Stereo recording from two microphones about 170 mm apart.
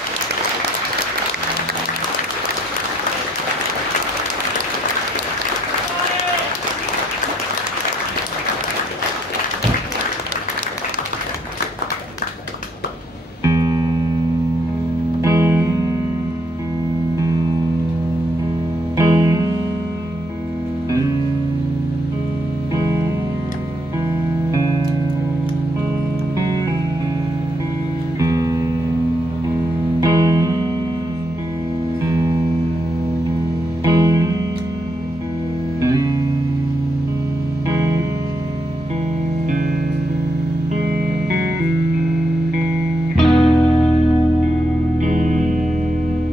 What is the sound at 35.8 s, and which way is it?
Music, 20° right (ahead or behind).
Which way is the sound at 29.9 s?
20° right (ahead or behind).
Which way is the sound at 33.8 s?
20° right (ahead or behind).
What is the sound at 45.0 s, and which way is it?
Music, 45° right (ahead or behind).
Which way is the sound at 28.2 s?
20° right (ahead or behind).